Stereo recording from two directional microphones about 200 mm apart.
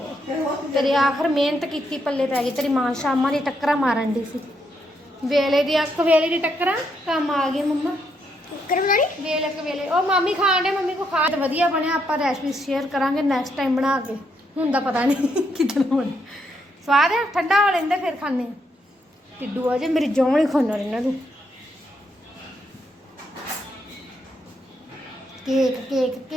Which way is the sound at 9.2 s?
5° right (ahead or behind).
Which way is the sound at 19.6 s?
5° right (ahead or behind).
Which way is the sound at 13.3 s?
Centre (ahead or behind).